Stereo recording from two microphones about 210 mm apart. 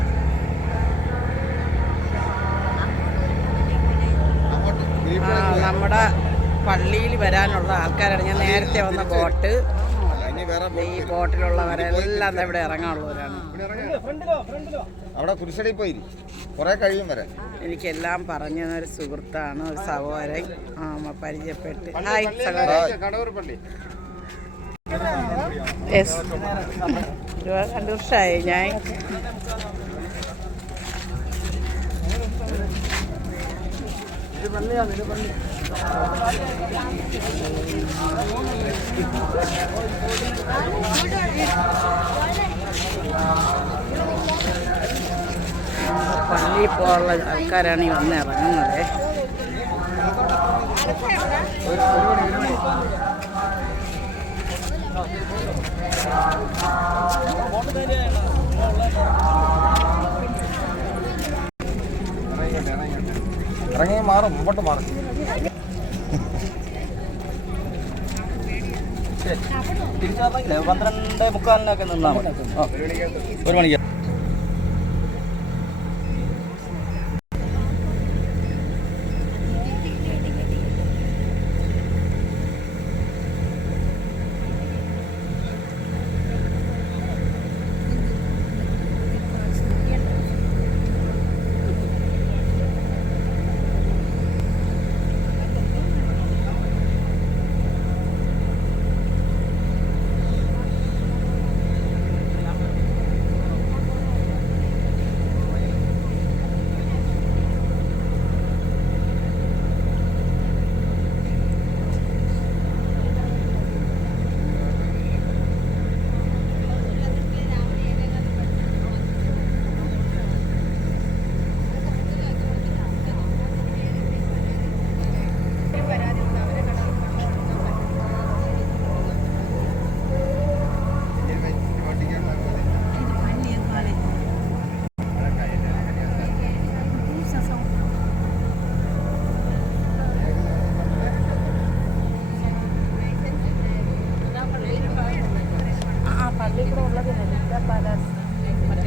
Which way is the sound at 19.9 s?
Centre (ahead or behind).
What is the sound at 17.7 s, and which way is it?
Speech, centre (ahead or behind).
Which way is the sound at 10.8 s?
5° right (ahead or behind).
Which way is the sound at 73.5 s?
60° left (ahead or behind).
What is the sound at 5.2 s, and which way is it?
Vehicle, centre (ahead or behind).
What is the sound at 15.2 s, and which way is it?
Speech, 55° left (ahead or behind).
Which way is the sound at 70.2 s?
20° left (ahead or behind).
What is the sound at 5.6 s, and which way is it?
Speech, centre (ahead or behind).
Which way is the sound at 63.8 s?
35° left (ahead or behind).